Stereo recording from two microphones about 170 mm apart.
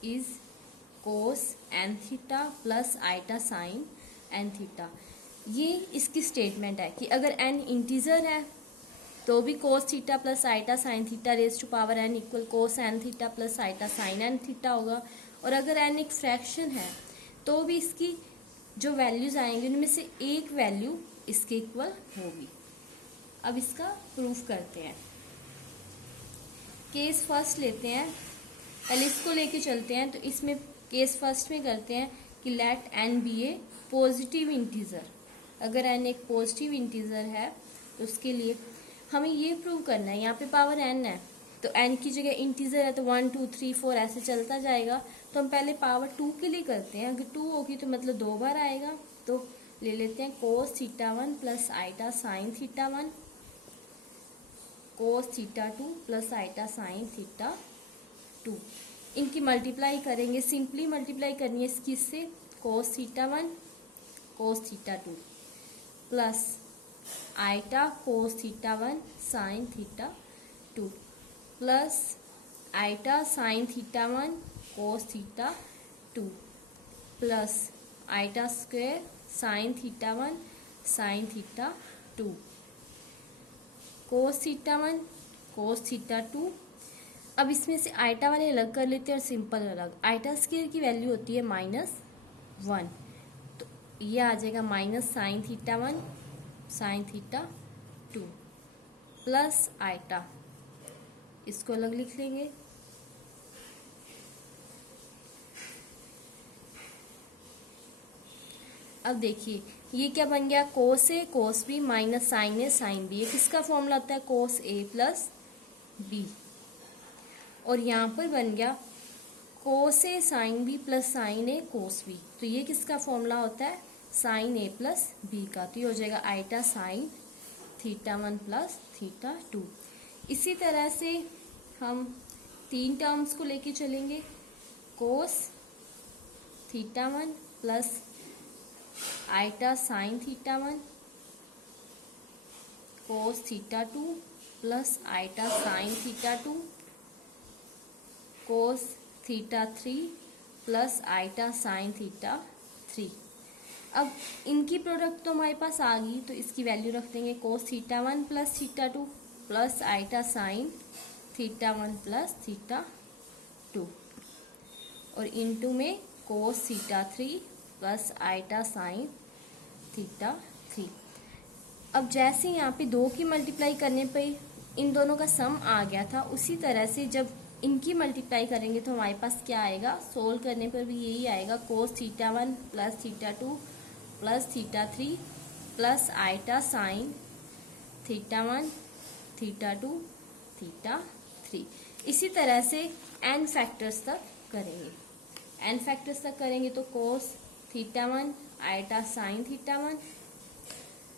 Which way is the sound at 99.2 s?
60° left (ahead or behind).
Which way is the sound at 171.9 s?
55° left (ahead or behind).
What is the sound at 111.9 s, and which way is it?
A woman's voice, 65° left (ahead or behind).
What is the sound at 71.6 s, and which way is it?
A woman's voice, 65° left (ahead or behind).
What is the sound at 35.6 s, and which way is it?
A woman's voice, 65° left (ahead or behind).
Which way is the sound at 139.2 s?
65° left (ahead or behind).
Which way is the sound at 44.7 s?
65° left (ahead or behind).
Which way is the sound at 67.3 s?
65° left (ahead or behind).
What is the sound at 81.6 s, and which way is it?
A woman's voice, 65° left (ahead or behind).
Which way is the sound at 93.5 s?
65° left (ahead or behind).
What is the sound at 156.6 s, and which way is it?
A woman's voice, 65° left (ahead or behind).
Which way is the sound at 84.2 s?
65° left (ahead or behind).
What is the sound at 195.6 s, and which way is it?
A woman's voice, 70° left (ahead or behind).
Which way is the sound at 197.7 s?
65° left (ahead or behind).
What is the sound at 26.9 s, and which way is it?
A woman's voice, 70° left (ahead or behind).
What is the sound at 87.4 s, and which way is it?
A woman's voice, 65° left (ahead or behind).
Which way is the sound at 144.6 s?
65° left (ahead or behind).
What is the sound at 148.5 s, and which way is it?
A woman's voice, 55° left (ahead or behind).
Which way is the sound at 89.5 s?
60° left (ahead or behind).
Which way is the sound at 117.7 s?
60° left (ahead or behind).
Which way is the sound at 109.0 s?
60° left (ahead or behind).